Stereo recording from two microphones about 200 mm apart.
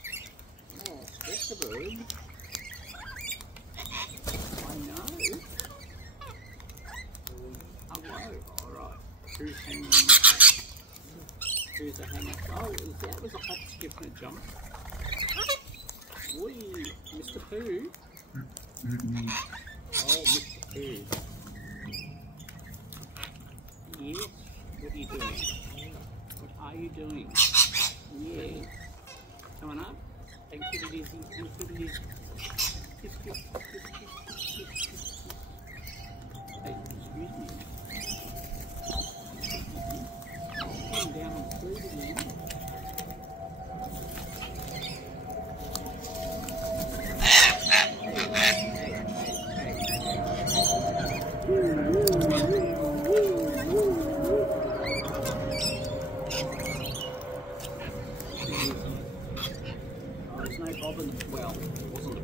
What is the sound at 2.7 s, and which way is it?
Bird, 5° left (ahead or behind).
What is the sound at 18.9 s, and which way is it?
Speech, 10° right (ahead or behind).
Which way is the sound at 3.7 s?
10° right (ahead or behind).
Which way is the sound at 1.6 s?
10° right (ahead or behind).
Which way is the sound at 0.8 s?
5° right (ahead or behind).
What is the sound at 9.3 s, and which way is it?
Bird, 5° left (ahead or behind).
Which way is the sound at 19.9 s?
15° right (ahead or behind).